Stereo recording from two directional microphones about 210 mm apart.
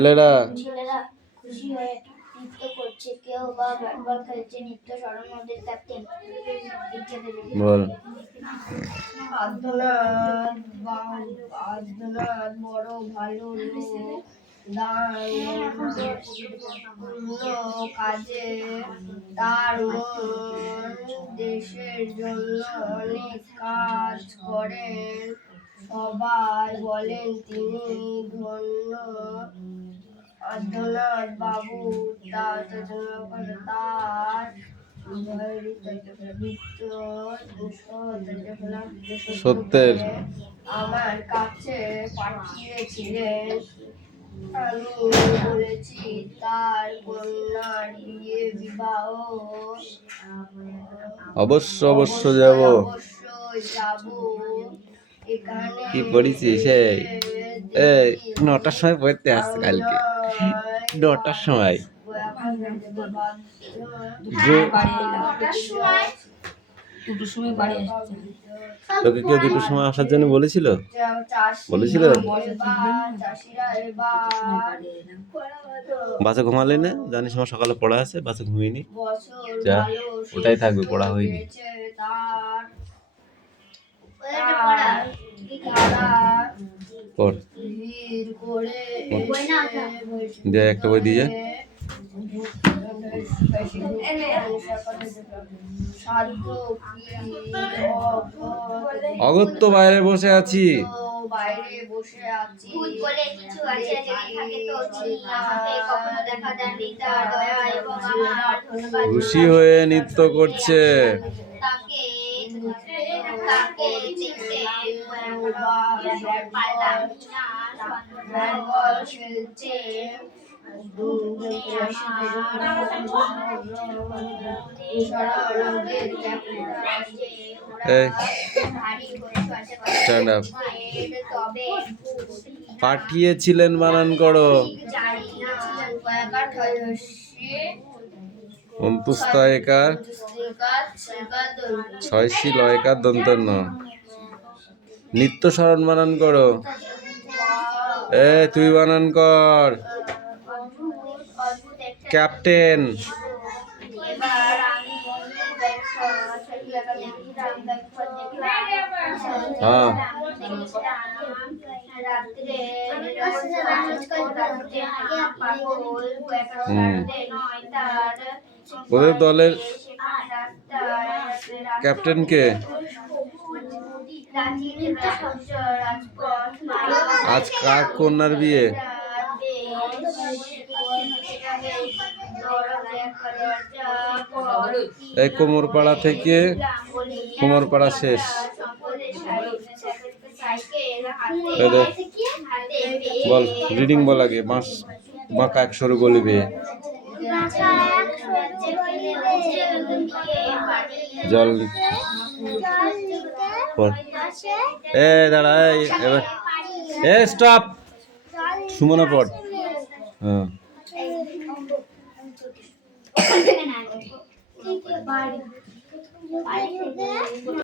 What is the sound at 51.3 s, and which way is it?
Speech, 35° right (ahead or behind).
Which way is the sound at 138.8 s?
50° right (ahead or behind).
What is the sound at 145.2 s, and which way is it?
Speech, 50° right (ahead or behind).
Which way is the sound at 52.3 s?
15° right (ahead or behind).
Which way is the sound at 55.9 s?
30° right (ahead or behind).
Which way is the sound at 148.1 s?
50° right (ahead or behind).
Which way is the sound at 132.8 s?
50° right (ahead or behind).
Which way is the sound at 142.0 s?
55° right (ahead or behind).